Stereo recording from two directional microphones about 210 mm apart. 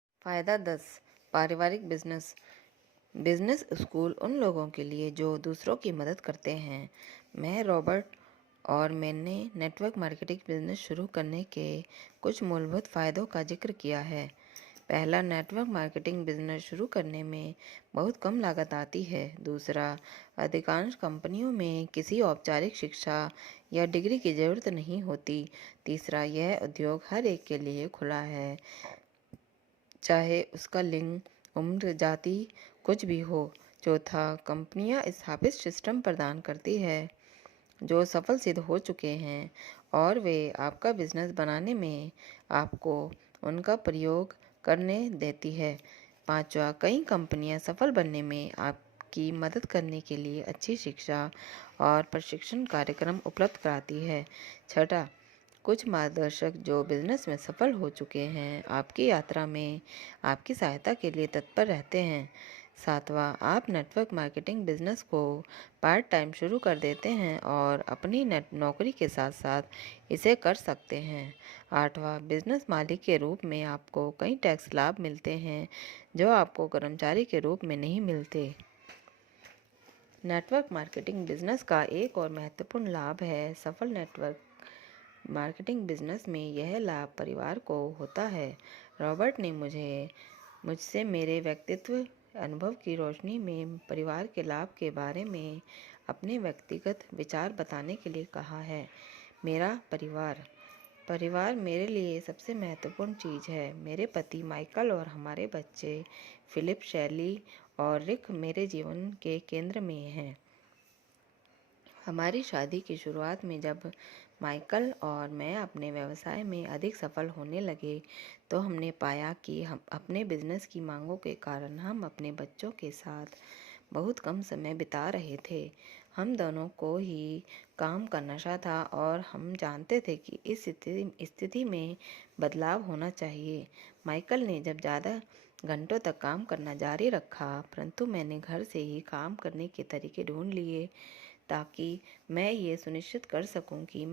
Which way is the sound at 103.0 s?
35° right (ahead or behind).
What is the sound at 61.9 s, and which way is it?
A woman's voice, 35° right (ahead or behind).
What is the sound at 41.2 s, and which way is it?
A woman's voice, 25° right (ahead or behind).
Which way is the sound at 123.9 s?
30° right (ahead or behind).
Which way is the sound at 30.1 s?
25° right (ahead or behind).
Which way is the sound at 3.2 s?
30° right (ahead or behind).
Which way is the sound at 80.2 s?
25° right (ahead or behind).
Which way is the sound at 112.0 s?
25° right (ahead or behind).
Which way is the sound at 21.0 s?
30° right (ahead or behind).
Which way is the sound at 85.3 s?
25° right (ahead or behind).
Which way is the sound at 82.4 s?
35° right (ahead or behind).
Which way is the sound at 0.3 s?
15° right (ahead or behind).